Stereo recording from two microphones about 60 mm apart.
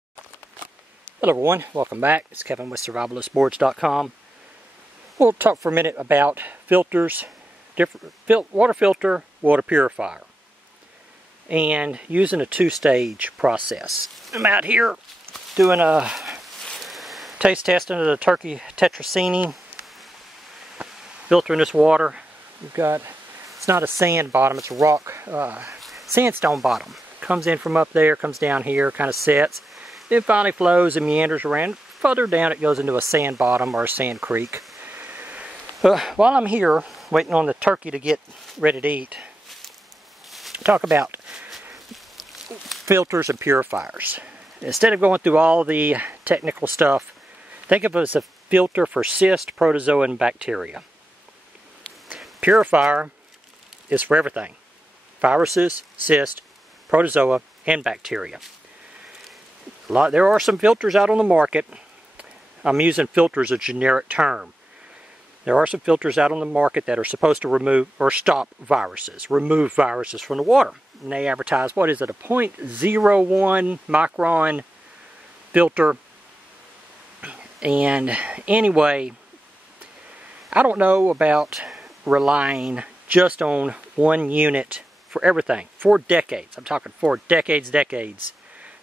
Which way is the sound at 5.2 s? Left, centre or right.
Right.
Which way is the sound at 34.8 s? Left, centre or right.
Right.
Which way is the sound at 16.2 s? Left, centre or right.
Centre.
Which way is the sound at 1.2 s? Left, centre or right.
Right.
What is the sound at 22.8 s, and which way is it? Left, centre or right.
Speech, right.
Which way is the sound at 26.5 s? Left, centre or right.
Centre.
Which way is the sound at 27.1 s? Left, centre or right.
Right.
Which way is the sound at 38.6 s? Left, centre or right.
Right.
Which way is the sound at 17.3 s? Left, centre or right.
Centre.